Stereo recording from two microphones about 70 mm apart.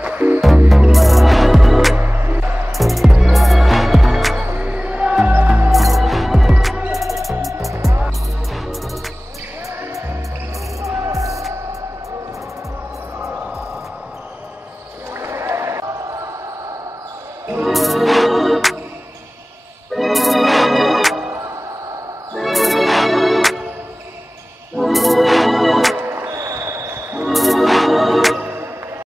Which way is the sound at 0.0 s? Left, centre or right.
Right.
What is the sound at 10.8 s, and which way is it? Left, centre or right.
Music, right.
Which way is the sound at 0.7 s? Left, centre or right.
Centre.